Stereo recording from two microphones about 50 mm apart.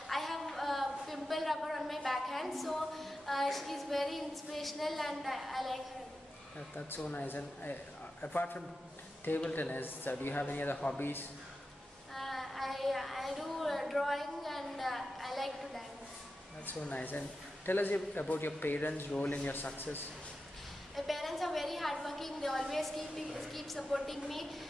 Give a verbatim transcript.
I have a pimple rubber on my backhand, so uh, she is very inspirational and I, I like her. Yeah, that's so nice. And uh, apart from table tennis, uh, do you have any other hobbies? Uh, I, I do uh, drawing and uh, I like to dance. That's so nice. And tell us about your parents' role in your success. My parents are very hardworking. They always keep keep supporting me.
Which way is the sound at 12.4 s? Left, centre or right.
Centre.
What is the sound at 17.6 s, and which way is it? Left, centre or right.
A man's voice, left.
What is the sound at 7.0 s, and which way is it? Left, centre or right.
A man's voice, left.